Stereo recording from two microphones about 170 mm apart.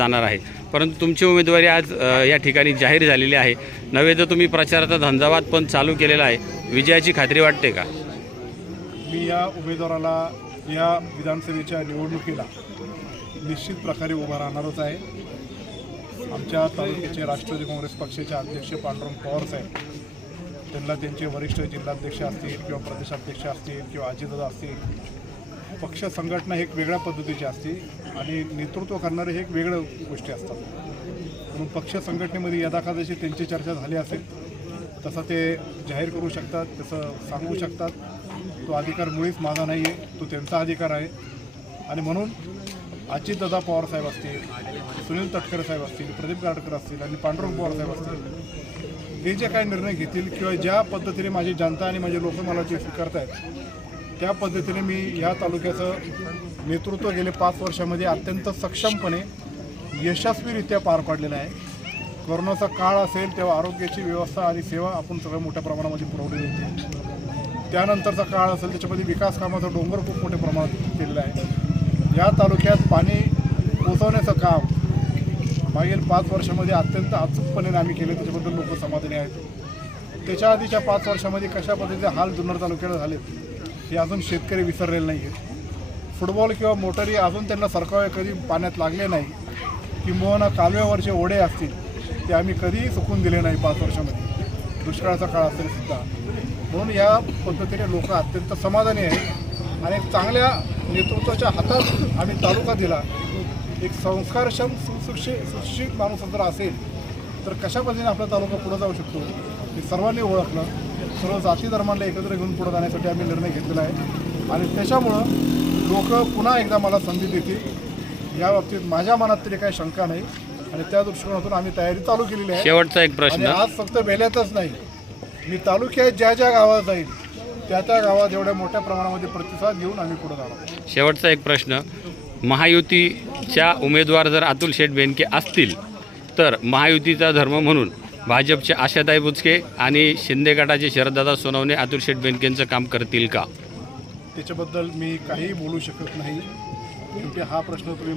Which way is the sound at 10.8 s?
30° right (ahead or behind).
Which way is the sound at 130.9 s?
5° right (ahead or behind).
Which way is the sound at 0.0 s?
10° right (ahead or behind).